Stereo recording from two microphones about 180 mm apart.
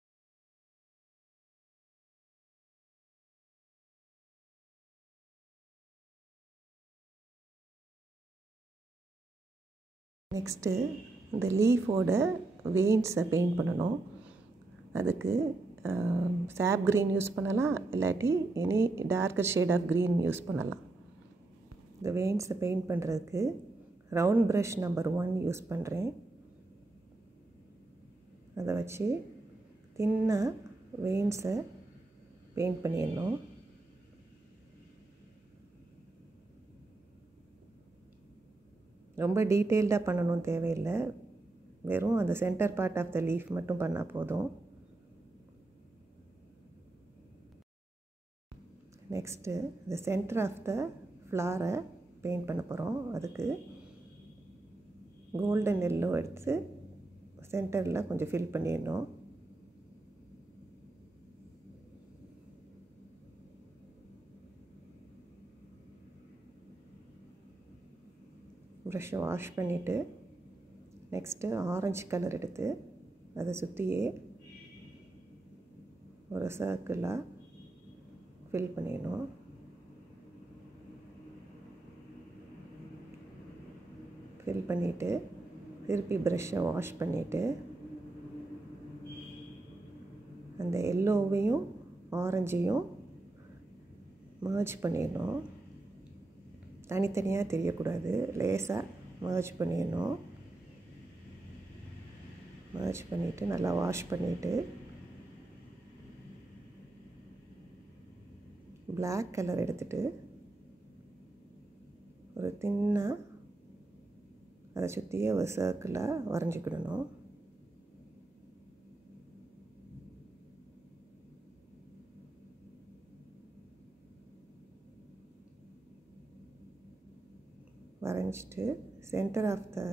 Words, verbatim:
Next, the leaf oda veins paint பண்ணனும். அதுக்கு sap green use பண்ணலாம் இல்லாட்டி any darker shade of green use பண்ணலாம். இந்த veins paint பண்றதுக்கு round brush number one use பண்றேன். அத வச்சு thin-ஆ veins paint பண்ணிடணும். ரொம்ப டீடைல்டா பண்ணனும் தேவையில்லை. வெறும் அந்த centre part of the leaf மட்டும் பண்ணா போதும். Next the center of the flower paint பண்ண போறோம். அதுக்கு கோல்டன் yellow எடுத்து சென்டர்ல கொஞ்சம் ஃபில் பண்ணிடணும். brush wash பண்ணிட்டு next orange color எடுத்து அதை சுத்தியே ஒரு சர்க்கிளா fill பண்ணிடணும். fill பண்ணிட்டு திருப்பி brush wash பண்ணிட்டு அந்த yellowவையும் orangeையும் merge பண்ணிடணும். தனித்தனியா தெரியக்கூடாது. லேசா merge பண்ணிடணும். merge பண்ணிட்டு நல்லா வாஷ் பண்ணிட்டு black color எடுத்துட்டு ஒரு thin-ஆ அதை சுத்தியே ஒரு சர்க்கிளா வரைஞ்சிக்கணும். வரைஞ்சிட்டு center of the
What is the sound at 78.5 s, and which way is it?
A woman's voice, 15° right (ahead or behind).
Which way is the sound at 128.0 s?
15° right (ahead or behind).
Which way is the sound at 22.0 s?
15° right (ahead or behind).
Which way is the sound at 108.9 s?
15° right (ahead or behind).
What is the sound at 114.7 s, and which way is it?
Speech, 15° right (ahead or behind).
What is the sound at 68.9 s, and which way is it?
A woman's voice, 15° right (ahead or behind).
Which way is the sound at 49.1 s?
15° right (ahead or behind).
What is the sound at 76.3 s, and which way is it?
A woman's voice, 15° right (ahead or behind).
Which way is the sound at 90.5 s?
15° right (ahead or behind).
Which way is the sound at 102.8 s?
15° right (ahead or behind).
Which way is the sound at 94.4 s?
15° right (ahead or behind).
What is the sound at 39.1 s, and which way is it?
Speech, 15° right (ahead or behind).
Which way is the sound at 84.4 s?
15° right (ahead or behind).